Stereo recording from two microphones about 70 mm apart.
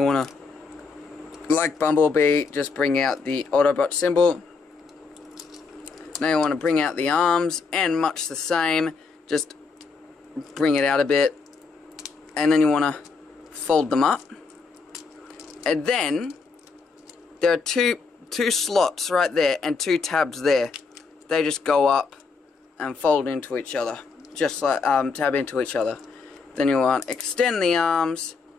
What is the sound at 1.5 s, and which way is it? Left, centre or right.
Speech, left.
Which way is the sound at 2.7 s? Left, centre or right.
Centre.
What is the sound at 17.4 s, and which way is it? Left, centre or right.
Speech, centre.